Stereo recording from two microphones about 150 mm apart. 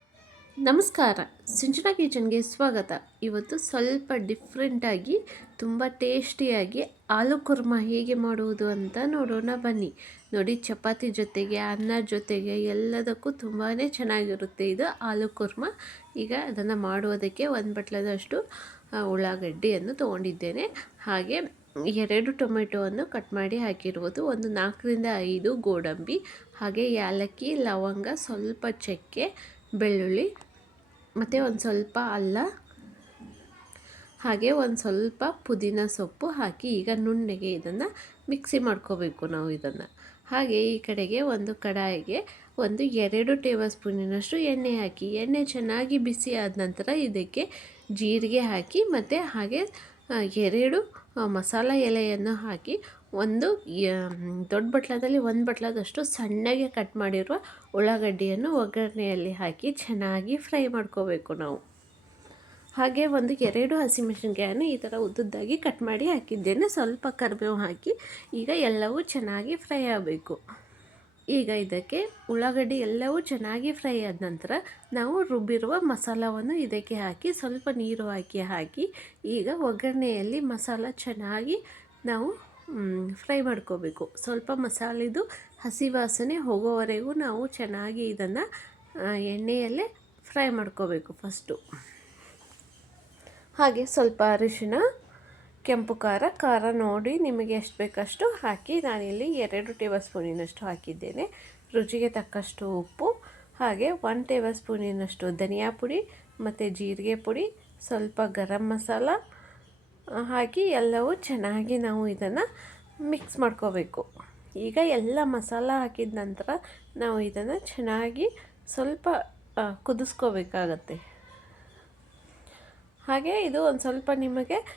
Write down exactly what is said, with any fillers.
ನಮಸ್ಕಾರ, ಸಿಂಚನಾ ಕಿಚನ್ಗೆ ಸ್ವಾಗತ. ಇವತ್ತು ಸ್ವಲ್ಪ ಡಿಫ್ರೆಂಟಾಗಿ ತುಂಬ ಟೇಸ್ಟಿಯಾಗಿ ಆಲೂ ಕುರ್ಮಾ ಹೇಗೆ ಮಾಡುವುದು ಅಂತ ನೋಡೋಣ ಬನ್ನಿ. ನೋಡಿ, ಚಪಾತಿ ಜೊತೆಗೆ ಅನ್ನ ಜೊತೆಗೆ ಎಲ್ಲದಕ್ಕೂ ತುಂಬಾ ಚೆನ್ನಾಗಿರುತ್ತೆ ಇದು ಆಲೂ ಕುರ್ಮಾ. ಈಗ ಅದನ್ನು ಮಾಡುವುದಕ್ಕೆ ಒಂದು ಬಟ್ಲದಷ್ಟು ಉಳ್ಳಾಗಡ್ಡಿಯನ್ನು ತೊಗೊಂಡಿದ್ದೇನೆ. ಹಾಗೆ ಎರಡು ಟೊಮೆಟೊವನ್ನು ಕಟ್ ಮಾಡಿ ಹಾಕಿರುವುದು, ಒಂದು ನಾಲ್ಕರಿಂದ ಐದು ಗೋಡಂಬಿ, ಹಾಗೆ ಏಲಕ್ಕಿ, ಲವಂಗ, ಸ್ವಲ್ಪ ಚಕ್ಕೆ, ಬೆಳ್ಳುಳ್ಳಿ ಮತ್ತು ಒಂದು ಸ್ವಲ್ಪ ಅಲ್ಲ, ಹಾಗೆ ಒಂದು ಸ್ವಲ್ಪ ಪುದೀನ ಸೊಪ್ಪು ಹಾಕಿ ಈಗ ನುಣ್ಣಗೆ ಇದನ್ನು ಮಿಕ್ಸಿ ಮಾಡ್ಕೋಬೇಕು ನಾವು ಇದನ್ನು. ಹಾಗೆ ಈ ಕಡೆಗೆ ಒಂದು ಕಡಾಯಿಗೆ ಒಂದು ಎರಡು ಟೇಬಲ್ ಸ್ಪೂನಿನಷ್ಟು ಎಣ್ಣೆ ಹಾಕಿ, ಎಣ್ಣೆ ಚೆನ್ನಾಗಿ ಬಿಸಿ ಆದ ನಂತರ ಇದಕ್ಕೆ ಜೀರಿಗೆ ಹಾಕಿ ಮತ್ತು ಹಾಗೆ ಎರಡು ಮಸಾಲ ಎಲೆಯನ್ನು ಹಾಕಿ, ಒಂದು ದೊಡ್ಡ ಬಟ್ಲದಲ್ಲಿ ಒಂದು ಬಟ್ಲದಷ್ಟು ಸಣ್ಣಗೆ ಕಟ್ ಮಾಡಿರುವ ಉಳ್ಳಾಗಡ್ಡಿಯನ್ನು ಒಗ್ಗರಣೆಯಲ್ಲಿ ಹಾಕಿ ಚೆನ್ನಾಗಿ ಫ್ರೈ ಮಾಡ್ಕೋಬೇಕು ನಾವು. ಹಾಗೆ ಒಂದು ಎರಡು ಹಸಿಮೆಣಸಿನ್ಕಾಯನ್ನು ಈ ಥರ ಉದ್ದುದ್ದಾಗಿ ಕಟ್ ಮಾಡಿ ಹಾಕಿದ್ದೇನೆ. ಸ್ವಲ್ಪ ಕರಿಬೇವು ಹಾಕಿ ಈಗ ಎಲ್ಲವೂ ಚೆನ್ನಾಗಿ ಫ್ರೈ ಆಗಬೇಕು. ಈಗ ಇದಕ್ಕೆ ಉಳ್ಳಾಗಡ್ಡಿ ಎಲ್ಲವೂ ಚೆನ್ನಾಗಿ ಫ್ರೈ ಆದ ನಂತರ ನಾವು ರುಬ್ಬಿರುವ ಮಸಾಲವನ್ನು ಇದಕ್ಕೆ ಹಾಕಿ ಸ್ವಲ್ಪ ನೀರು ಹಾಕಿ ಹಾಕಿ ಈಗ ಒಗ್ಗರಣೆಯಲ್ಲಿ ಮಸಾಲ ಚೆನ್ನಾಗಿ ನಾವು ಫ್ರೈ ಮಾಡ್ಕೋಬೇಕು. ಸ್ವಲ್ಪ ಮಸಾಲೆದು ಹಸಿ ವಾಸನೆ ಹೋಗೋವರೆಗೂ ನಾವು ಚೆನ್ನಾಗಿ ಇದನ್ನು ಎಣ್ಣೆಯಲ್ಲೇ ಫ್ರೈ ಮಾಡ್ಕೋಬೇಕು ಫಸ್ಟು. ಹಾಗೆ ಸ್ವಲ್ಪ ಅರಿಶಿಣ, ಕೆಂಪು ಖಾರ, ಖಾರ ನೋಡಿ ನಿಮಗೆ ಎಷ್ಟು ಬೇಕಷ್ಟು ಹಾಕಿ, ನಾನಿಲ್ಲಿ ಎರಡು ಟೇಬಲ್ ಸ್ಪೂನಿನಷ್ಟು ಹಾಕಿದ್ದೇನೆ. ರುಚಿಗೆ ತಕ್ಕಷ್ಟು ಉಪ್ಪು, ಹಾಗೆ ಒನ್ ಟೇಬಲ್ ಸ್ಪೂನಿನಷ್ಟು ಧನಿಯಾ ಪುಡಿ ಮತ್ತು ಜೀರಿಗೆ ಪುಡಿ, ಸ್ವಲ್ಪ ಗರಂ ಮಸಾಲ ಹಾಕಿ ಎಲ್ಲವೂ ಚೆನ್ನಾಗಿ ನಾವು ಇದನ್ನು ಮಿಕ್ಸ್ ಮಾಡ್ಕೋಬೇಕು. ಈಗ ಎಲ್ಲ ಮಸಾಲ ಹಾಕಿದ ನಂತರ ನಾವು ಇದನ್ನು ಚೆನ್ನಾಗಿ ಸ್ವಲ್ಪ ಕುದಿಸ್ಕೋಬೇಕಾಗತ್ತೆ. ಹಾಗೆ ಇದು ಒಂದು ಸ್ವಲ್ಪ ನಿಮಗೆ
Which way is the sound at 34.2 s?
15° right (ahead or behind).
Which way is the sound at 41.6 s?
10° right (ahead or behind).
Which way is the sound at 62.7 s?
15° right (ahead or behind).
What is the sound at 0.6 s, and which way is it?
A woman's voice, 20° right (ahead or behind).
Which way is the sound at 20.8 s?
10° right (ahead or behind).